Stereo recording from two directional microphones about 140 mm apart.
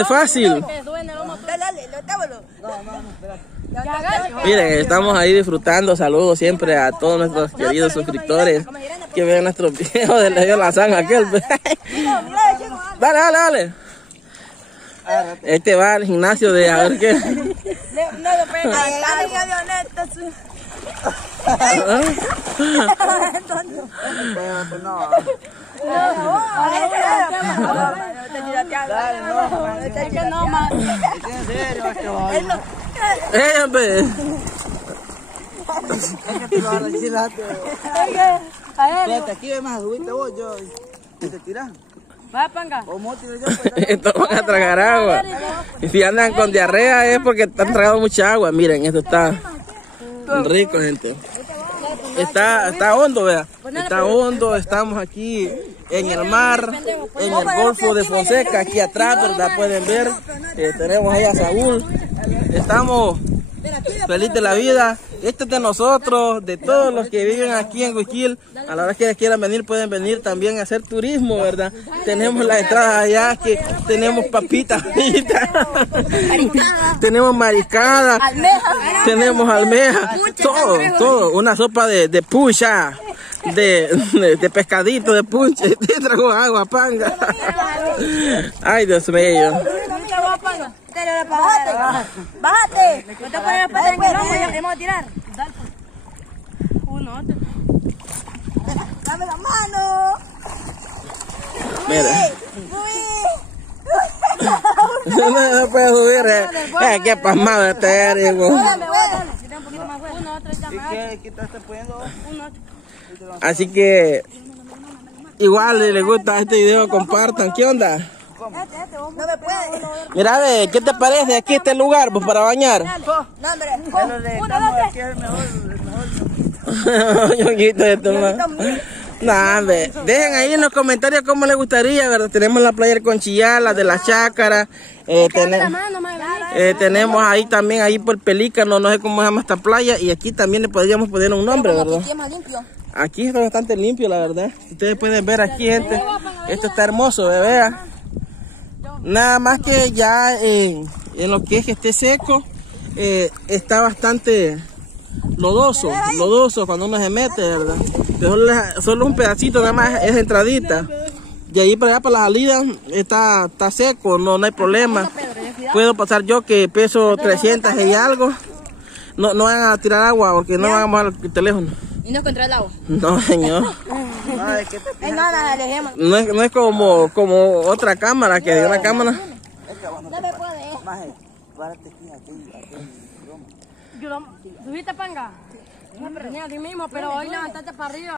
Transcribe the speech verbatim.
Fácil. Miren, estamos ahí disfrutando. Saludos siempre a todos nuestros queridos suscriptores que ven nuestros videos de León la San aquel. Dale, dale, dale. Este va al gimnasio de a ver qué. Aquí ve más subiste vos, yo. ¿Te tiras? Va, panga. Estos van a tragar agua. Y si andan con diarrea es porque han tragado mucha agua. Miren, esto está rico, gente. Está, está hondo, vea. Está hondo. Estamos aquí en el mar, en el Golfo de Fonseca. Aquí atrás, ¿verdad? Pueden ver. Eh, tenemos ahí a Saúl. Estamos felices de la vida. Este es de nosotros, de todos los que viven aquí en Guiquil. A la vez que quieran venir, pueden venir también a hacer turismo, ¿verdad? Tenemos las entradas allá, que tenemos papitas fritas, tenemos mariscada, tenemos almeja, todo, todo. Una sopa de, de pucha, de, de, de pescadito, de puche. Te trajo agua, panga. Ay, Dios mío. Bájate, bájate. No te pones las patas en el lomo, ya queremos tirar. Dale. Uno, otro. Dame la mano. Mira. No, no puede subir, eh. Eh, qué pasmado este Eric. Dale, dale. Si te un poquito más fuerte. Uno, otro, ya más. ¿Qué estás poniendo? Uno, otro. Así que, igual si les gusta este video, compartan. ¿Qué onda? No me puede. Mira, ve, ¿qué te parece aquí este lugar pues, para bañar? No, hombre. Pero de estamos aquí es el mejor, el mejor de tomar. No, hombre. Dejen ahí en los comentarios cómo les gustaría, ¿verdad? Tenemos la playa del Conchillal, la de la Chácara. Eh, ten, eh, tenemos ahí también, ahí por Pelícano, no sé cómo se llama esta playa. Y aquí también le podríamos poner un nombre, ¿verdad? Aquí es más limpio. Aquí está bastante limpio, la verdad. Ustedes pueden ver aquí, gente. Esto está hermoso, vean. Nada más que ya eh, en lo que es que esté seco, eh, está bastante lodoso, lodoso cuando uno se mete, ¿verdad? Solo, solo un pedacito nada más es entradita. De ahí para allá, para la salida, está, está seco, no, no hay problema. Puedo pasar yo que peso trescientos y algo. No, no van a tirar agua porque no van a mojar el teléfono. ¿Y no es contra el agua? No, señor. No, es, que te no, es, no es como, como otra cámara, que de una cámara. No me puede. ¿Subiste, panga? No, pero mismo, pero hoy levantaste para arriba.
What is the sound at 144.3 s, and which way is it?
Speech, 55° right (ahead or behind).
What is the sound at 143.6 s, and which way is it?
Speech, 25° right (ahead or behind).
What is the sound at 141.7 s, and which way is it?
Speech, 35° right (ahead or behind).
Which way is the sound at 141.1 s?
15° right (ahead or behind).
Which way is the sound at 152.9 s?
20° right (ahead or behind).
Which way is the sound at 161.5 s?
30° right (ahead or behind).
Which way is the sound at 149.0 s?
15° right (ahead or behind).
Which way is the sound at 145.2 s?
15° right (ahead or behind).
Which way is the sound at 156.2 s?
35° right (ahead or behind).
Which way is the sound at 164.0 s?
20° right (ahead or behind).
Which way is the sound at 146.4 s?
20° right (ahead or behind).